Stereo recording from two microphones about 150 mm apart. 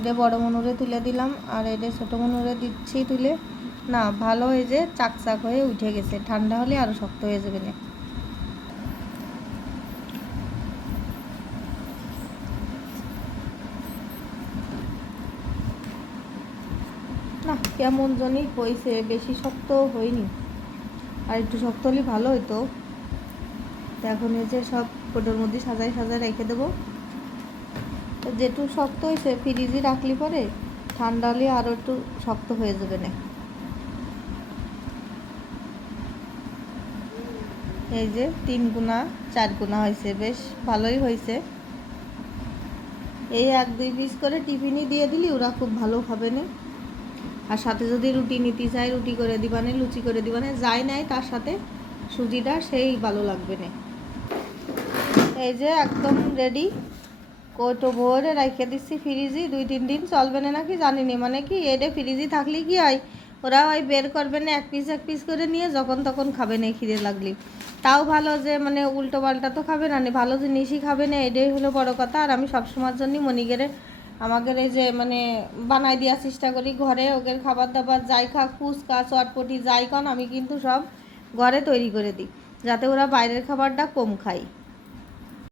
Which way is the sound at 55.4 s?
5° right (ahead or behind).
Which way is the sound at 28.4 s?
10° left (ahead or behind).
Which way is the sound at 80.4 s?
15° left (ahead or behind).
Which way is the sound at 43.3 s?
15° left (ahead or behind).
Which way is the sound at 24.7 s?
20° left (ahead or behind).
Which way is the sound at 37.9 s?
5° left (ahead or behind).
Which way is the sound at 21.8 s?
10° left (ahead or behind).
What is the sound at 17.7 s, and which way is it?
A woman's voice, 10° left (ahead or behind).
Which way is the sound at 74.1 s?
25° left (ahead or behind).